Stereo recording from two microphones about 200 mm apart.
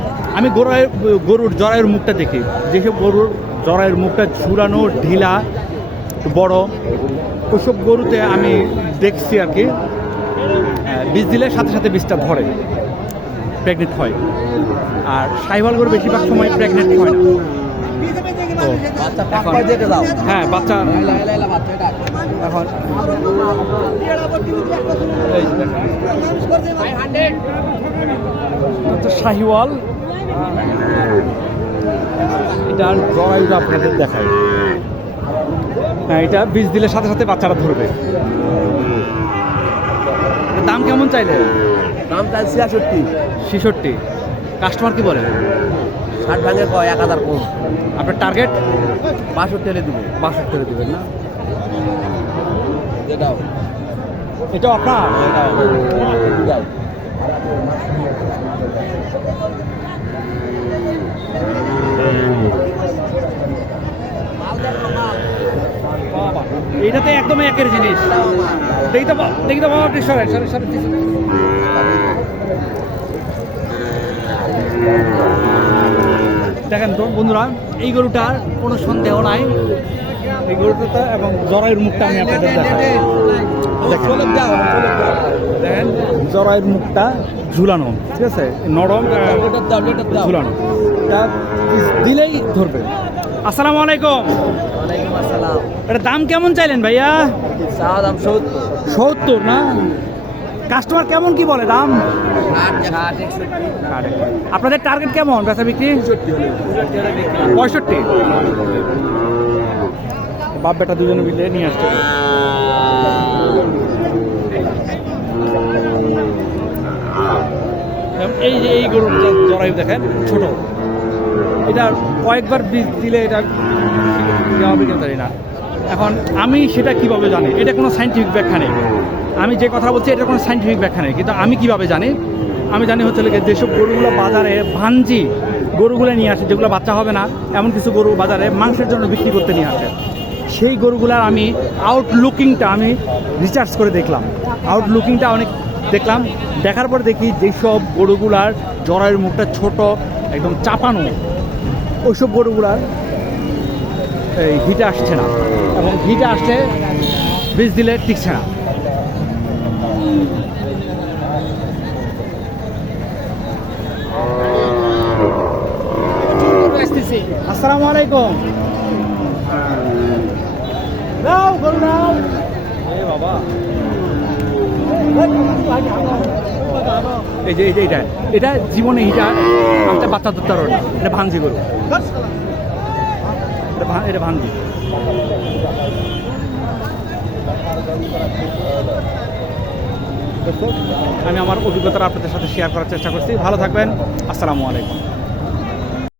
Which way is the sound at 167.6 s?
15° right (ahead or behind).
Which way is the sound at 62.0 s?
30° left (ahead or behind).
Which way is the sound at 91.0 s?
20° right (ahead or behind).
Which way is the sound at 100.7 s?
20° right (ahead or behind).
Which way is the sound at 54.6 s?
15° right (ahead or behind).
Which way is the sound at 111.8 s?
20° left (ahead or behind).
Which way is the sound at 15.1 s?
5° left (ahead or behind).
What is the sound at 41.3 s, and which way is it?
Speech, 50° left (ahead or behind).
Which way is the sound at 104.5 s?
10° right (ahead or behind).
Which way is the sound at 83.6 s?
20° right (ahead or behind).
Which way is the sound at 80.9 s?
15° right (ahead or behind).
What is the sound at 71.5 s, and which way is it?
Livestock, 55° right (ahead or behind).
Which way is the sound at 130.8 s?
5° right (ahead or behind).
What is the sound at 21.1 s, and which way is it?
Speech, 50° left (ahead or behind).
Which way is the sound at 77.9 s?
5° right (ahead or behind).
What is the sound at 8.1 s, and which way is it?
Speech, centre (ahead or behind).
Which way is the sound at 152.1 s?
15° right (ahead or behind).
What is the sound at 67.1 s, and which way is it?
Speech, 5° right (ahead or behind).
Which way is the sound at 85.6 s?
10° right (ahead or behind).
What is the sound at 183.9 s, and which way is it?
A man's voice, 10° right (ahead or behind).